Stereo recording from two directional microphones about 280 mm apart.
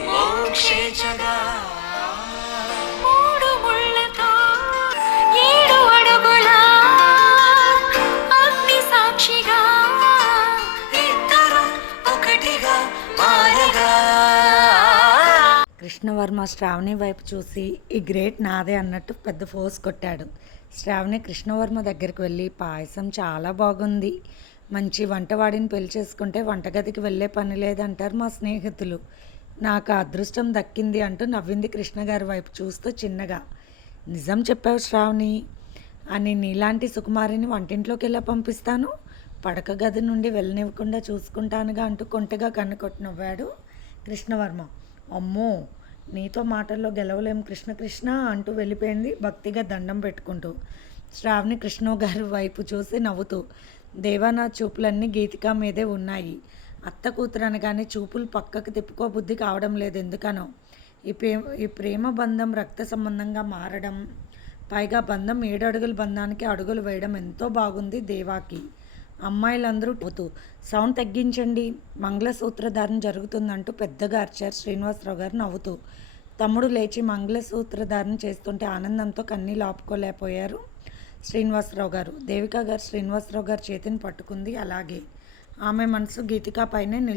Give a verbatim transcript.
కృష్ణవర్మ శ్రావణి వైపు చూసి ఈ గ్రేట్ నాదే అన్నట్టు పెద్ద ఫోర్స్ కొట్టాడు. శ్రావణి కృష్ణవర్మ దగ్గరికి వెళ్ళి పాయసం చాలా బాగుంది, మంచి వంటవాడిని పెళ్లి చేసుకుంటే వంటగదికి వెళ్ళే పని లేదంటారు మా స్నేహితులు, నాకు అదృష్టం దక్కింది అంటూ నవ్వింది కృష్ణగారి వైపు చూస్తూ చిన్నగా. నిజం చెప్పావు శ్రావణి అని, నీలాంటి సుకుమారిని వంటింట్లోకి ఎలా పంపిస్తాను, పడక గది నుండి వెళ్ళనివ్వకుండా చూసుకుంటానుగా అంటూ కొంటగా కన్నుకొట్టి నవ్వాడు కృష్ణవర్మ. అమ్మో నీతో మాటల్లో గెలవలేం కృష్ణ కృష్ణ అంటూ వెళ్ళిపోయింది భక్తిగా దండం పెట్టుకుంటూ. శ్రావణి కృష్ణ గారి వైపు చూసి నవ్వుతూ, దేవానా చూపులన్నీ గీతిక మీదే ఉన్నాయి, అత్త కూతురు అనగానే చూపులు పక్కకు తిప్పుకోబుద్ధి కావడం లేదు ఎందుకనో. ఈ ప్రే ఈ ప్రేమ బంధం రక్త సంబంధంగా మారడం, పైగా బంధం ఏడు అడుగుల బంధానికి అడుగులు వేయడం ఎంతో బాగుంది దేవాకి. అమ్మాయిలందరూ పోతూ సౌండ్ తగ్గించండి, మంగళసూత్రధారణ జరుగుతుందంటూ పెద్దగా అరిచారు శ్రీనివాసరావు గారు నవ్వుతూ. తమ్ముడు లేచి మంగళసూత్రధారణ చేస్తుంటే ఆనందంతో కన్నీళ్ళు ఆపుకోలేకపోయారు శ్రీనివాసరావు గారు. దేవిక గారు శ్రీనివాసరావు గారి చేతిని పట్టుకుంది, అలాగే ఆమె మనసు గీతిక పైనే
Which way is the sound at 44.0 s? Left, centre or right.
Left.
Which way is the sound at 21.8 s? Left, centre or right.
Left.